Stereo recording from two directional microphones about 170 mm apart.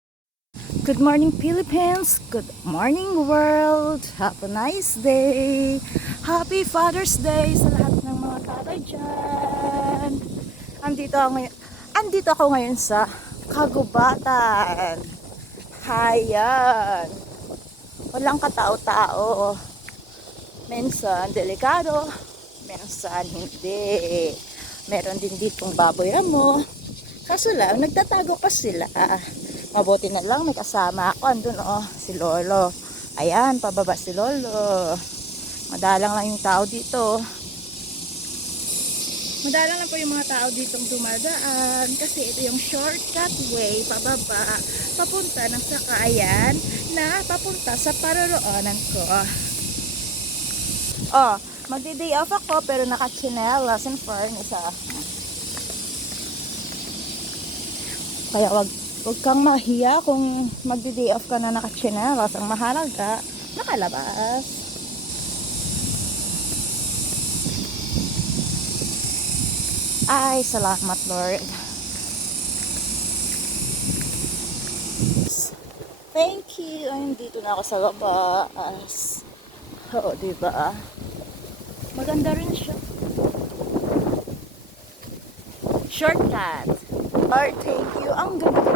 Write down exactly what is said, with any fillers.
Good morning, Philippines. Good morning, world. Have a nice day. Happy Father's Day sa lahat ng mga tatay dyan. Andito ako ngayon, andito ako ngayon sa Kagubatan. Hayan. Walang katao-tao. Minsan delikado, minsan hindi. Meron din ditong baboy amo. Kaso lang, nagtatago pa sila. Mabuti na lang, may kasama ako. Andun oh, si Lolo. Ayan, pababa si Lolo. Madalang lang yung tao dito. Madalang lang po yung mga tao ditong dumadaan. Kasi ito yung shortcut way, pababa, papunta ng sakayan na papunta sa paroroonan ko. Oh, magdi-day off ako pero naka-chinelas and furnace ah. Kaya wag Huwag kang mahiya kung magdi-day off ka na naka-chinelas. Ang mahalaga, nakalabas. Ay, salamat Lord. Thank you. Ay, dito na ako sa labas. Oo, diba? Maganda rin siya. Shortcut. Lord, thank you. Ang ganda.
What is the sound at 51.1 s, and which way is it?
Speech, 10° right (ahead or behind).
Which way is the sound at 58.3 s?
25° left (ahead or behind).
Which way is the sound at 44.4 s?
60° right (ahead or behind).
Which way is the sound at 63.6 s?
20° right (ahead or behind).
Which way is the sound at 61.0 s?
25° left (ahead or behind).